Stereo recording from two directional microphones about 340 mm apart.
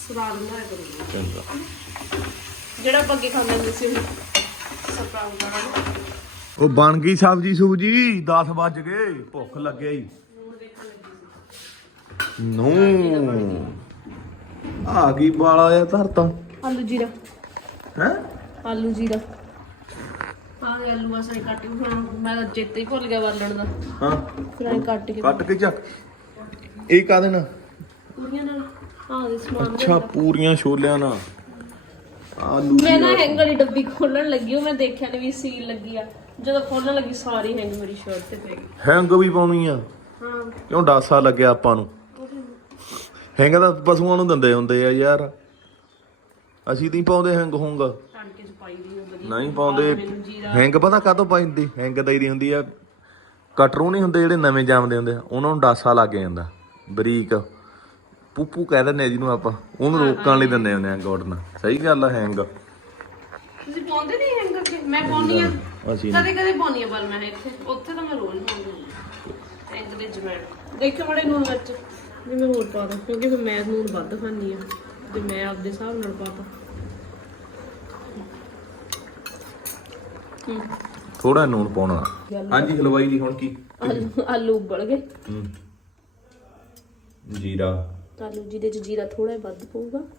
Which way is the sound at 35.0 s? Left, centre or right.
Centre.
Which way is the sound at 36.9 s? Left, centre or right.
Centre.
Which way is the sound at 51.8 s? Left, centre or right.
Centre.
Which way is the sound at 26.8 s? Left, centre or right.
Right.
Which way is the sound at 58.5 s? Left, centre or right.
Centre.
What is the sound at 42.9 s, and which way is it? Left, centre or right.
A man's voice, centre.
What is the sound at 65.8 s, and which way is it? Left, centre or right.
A man's voice, right.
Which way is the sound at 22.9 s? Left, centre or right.
Right.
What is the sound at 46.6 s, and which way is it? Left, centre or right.
A man's voice, right.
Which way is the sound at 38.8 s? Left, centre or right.
Centre.